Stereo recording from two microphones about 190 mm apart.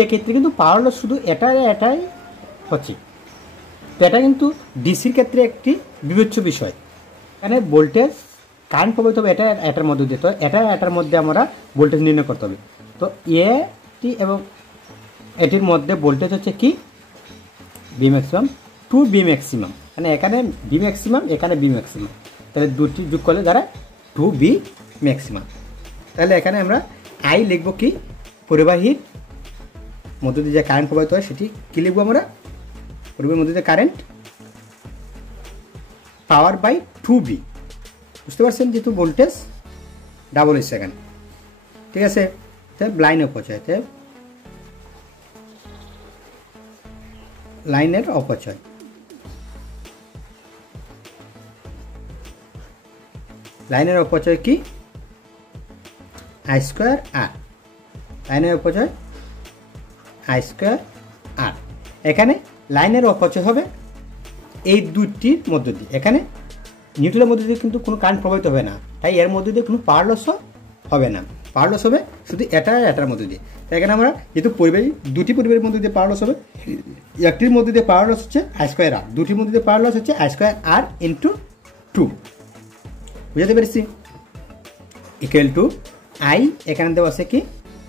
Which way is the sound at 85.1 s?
45° left (ahead or behind).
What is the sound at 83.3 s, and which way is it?
Speech, 45° left (ahead or behind).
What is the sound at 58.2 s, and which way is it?
Speech, 45° left (ahead or behind).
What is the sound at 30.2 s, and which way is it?
Speech, 40° left (ahead or behind).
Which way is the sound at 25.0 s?
50° left (ahead or behind).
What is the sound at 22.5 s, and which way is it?
Speech, 25° left (ahead or behind).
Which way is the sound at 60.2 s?
45° left (ahead or behind).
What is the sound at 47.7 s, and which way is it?
Speech, 50° left (ahead or behind).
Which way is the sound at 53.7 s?
50° left (ahead or behind).